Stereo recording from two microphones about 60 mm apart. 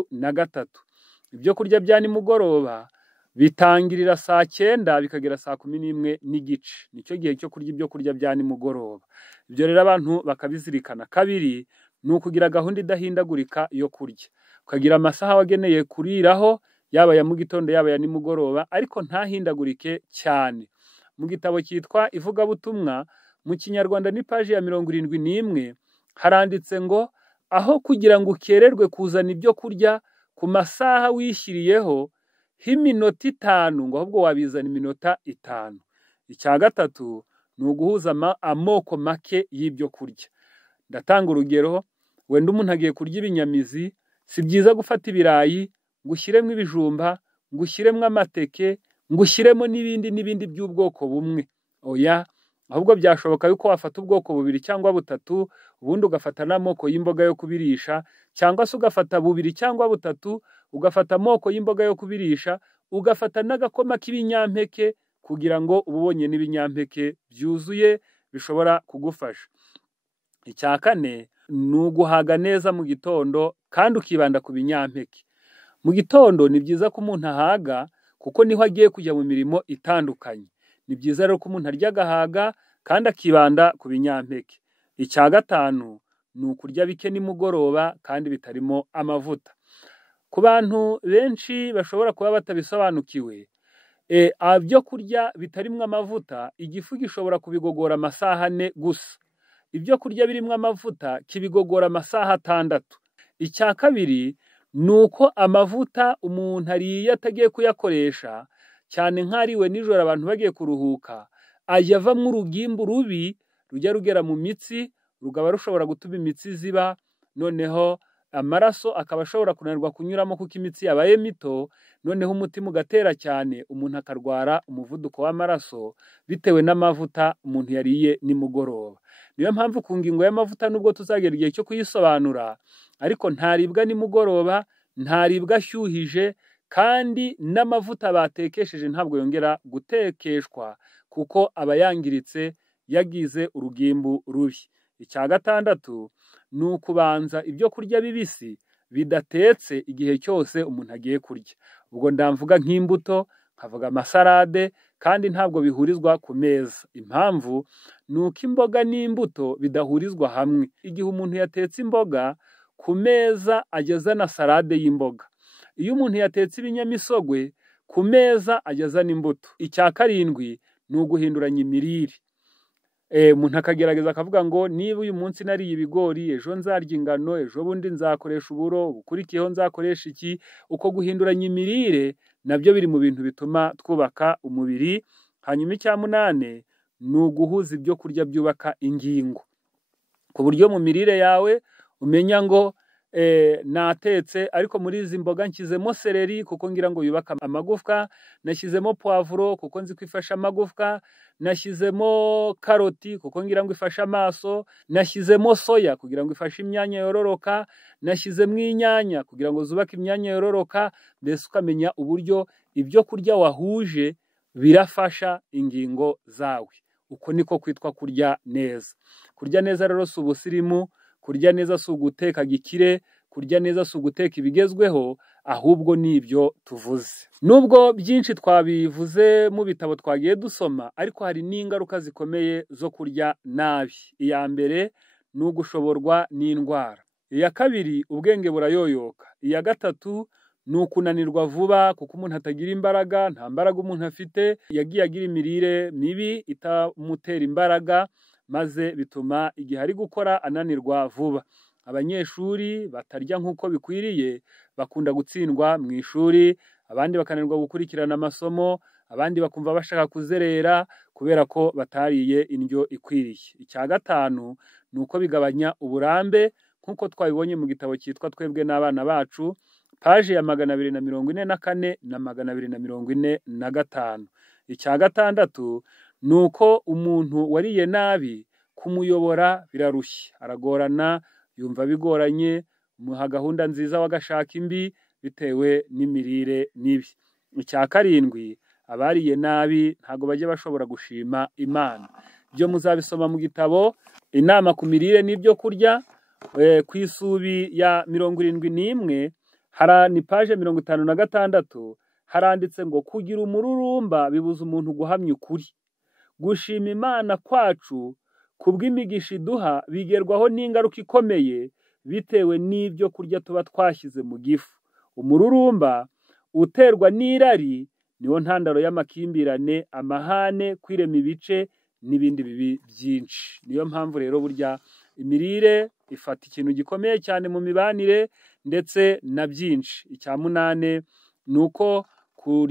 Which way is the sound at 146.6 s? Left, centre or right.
Right.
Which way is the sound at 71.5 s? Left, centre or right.
Right.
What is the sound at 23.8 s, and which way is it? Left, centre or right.
Speech, right.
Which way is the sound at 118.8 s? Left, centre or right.
Right.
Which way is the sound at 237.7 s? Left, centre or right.
Right.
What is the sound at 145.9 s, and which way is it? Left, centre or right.
Speech, centre.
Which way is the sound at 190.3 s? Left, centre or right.
Right.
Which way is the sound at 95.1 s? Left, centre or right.
Right.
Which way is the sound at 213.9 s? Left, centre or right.
Right.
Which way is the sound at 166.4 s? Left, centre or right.
Right.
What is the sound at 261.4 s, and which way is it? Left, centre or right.
Speech, right.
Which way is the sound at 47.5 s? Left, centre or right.
Right.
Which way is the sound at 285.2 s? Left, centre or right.
Right.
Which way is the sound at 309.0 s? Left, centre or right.
Right.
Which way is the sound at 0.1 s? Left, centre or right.
Right.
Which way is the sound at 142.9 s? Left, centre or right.
Right.